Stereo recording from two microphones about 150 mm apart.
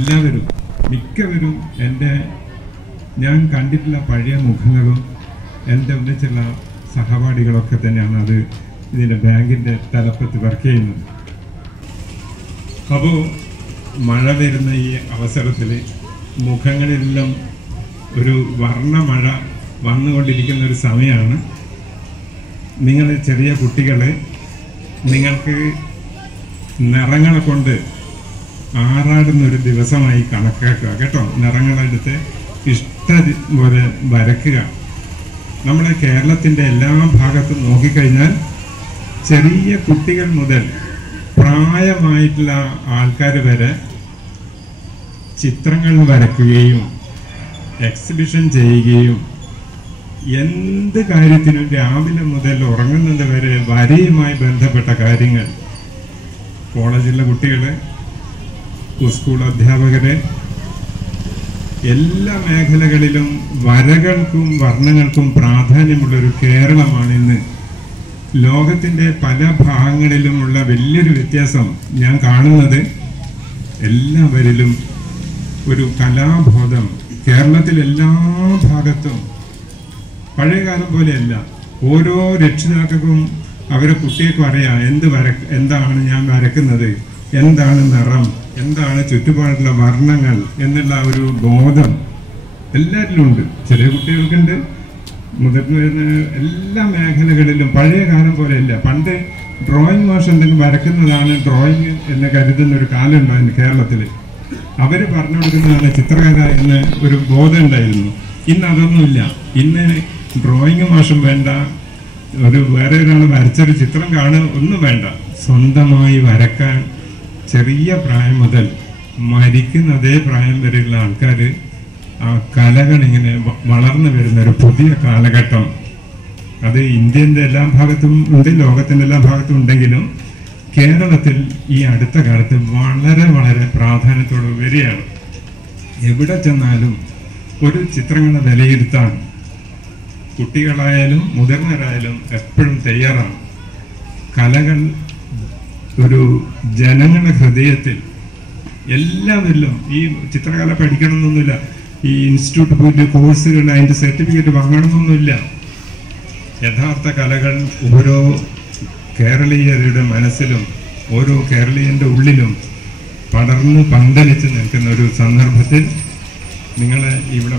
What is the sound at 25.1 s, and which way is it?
Speech, 20° left (ahead or behind).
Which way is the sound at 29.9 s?
25° left (ahead or behind).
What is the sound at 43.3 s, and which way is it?
Speech, 20° left (ahead or behind).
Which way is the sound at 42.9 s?
40° left (ahead or behind).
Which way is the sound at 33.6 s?
30° left (ahead or behind).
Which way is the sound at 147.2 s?
25° left (ahead or behind).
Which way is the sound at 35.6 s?
20° left (ahead or behind).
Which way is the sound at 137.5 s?
25° left (ahead or behind).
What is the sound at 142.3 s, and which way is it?
A man's voice, 25° left (ahead or behind).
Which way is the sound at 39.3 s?
20° left (ahead or behind).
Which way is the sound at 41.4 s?
20° left (ahead or behind).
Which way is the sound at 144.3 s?
30° left (ahead or behind).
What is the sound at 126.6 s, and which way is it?
A man's voice, 25° left (ahead or behind).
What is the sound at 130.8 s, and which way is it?
A man's voice, 30° left (ahead or behind).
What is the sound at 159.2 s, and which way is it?
Speech, 20° left (ahead or behind).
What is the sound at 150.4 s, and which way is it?
Speech, 25° left (ahead or behind).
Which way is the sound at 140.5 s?
25° left (ahead or behind).